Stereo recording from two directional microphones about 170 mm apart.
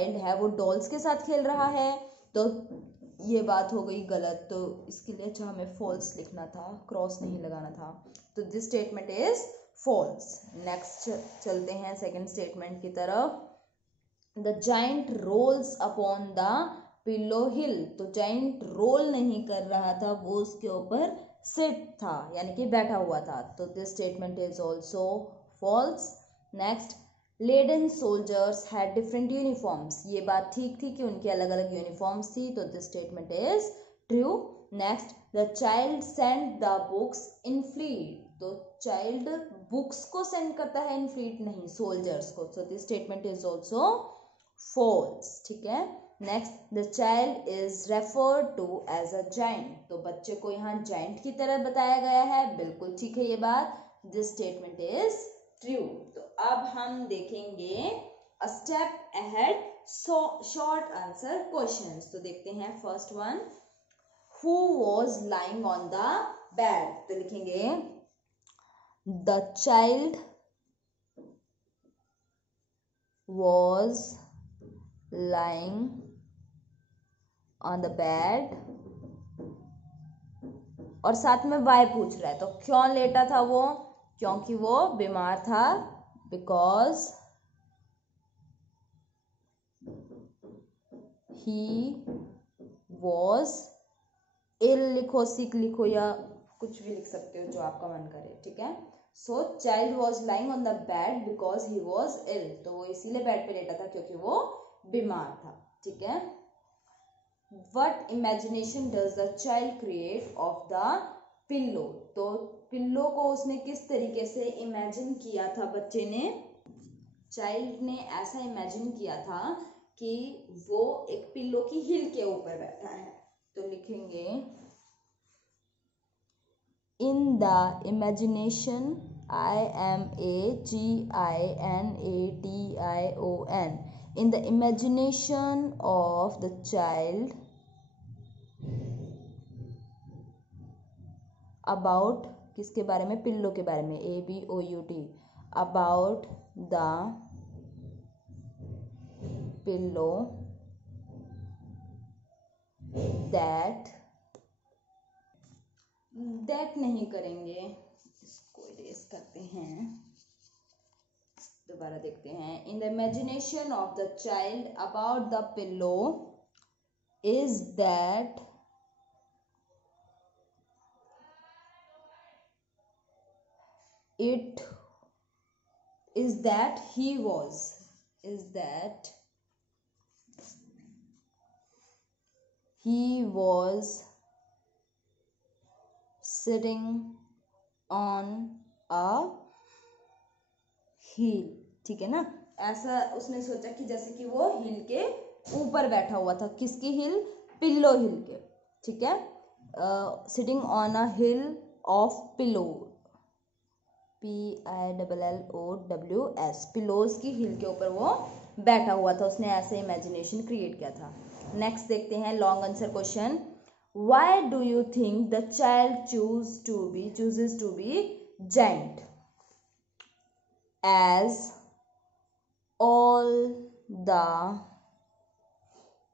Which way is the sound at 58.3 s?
20° left (ahead or behind).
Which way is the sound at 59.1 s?
40° left (ahead or behind).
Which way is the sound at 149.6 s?
25° left (ahead or behind).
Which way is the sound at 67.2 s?
15° left (ahead or behind).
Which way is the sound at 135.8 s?
25° left (ahead or behind).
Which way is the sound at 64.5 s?
25° left (ahead or behind).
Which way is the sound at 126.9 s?
30° left (ahead or behind).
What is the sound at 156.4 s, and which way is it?
A woman's voice, 25° left (ahead or behind).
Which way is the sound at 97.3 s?
15° left (ahead or behind).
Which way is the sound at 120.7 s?
40° left (ahead or behind).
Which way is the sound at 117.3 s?
25° left (ahead or behind).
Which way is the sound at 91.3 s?
25° left (ahead or behind).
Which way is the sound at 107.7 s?
20° left (ahead or behind).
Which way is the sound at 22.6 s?
20° left (ahead or behind).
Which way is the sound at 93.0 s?
25° left (ahead or behind).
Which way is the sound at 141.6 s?
20° left (ahead or behind).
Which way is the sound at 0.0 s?
25° left (ahead or behind).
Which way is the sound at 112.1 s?
15° left (ahead or behind).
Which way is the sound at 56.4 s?
35° left (ahead or behind).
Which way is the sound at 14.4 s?
25° left (ahead or behind).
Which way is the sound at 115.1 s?
35° left (ahead or behind).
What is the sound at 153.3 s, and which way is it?
A woman's voice, 20° left (ahead or behind).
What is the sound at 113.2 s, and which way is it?
A woman's voice, 15° left (ahead or behind).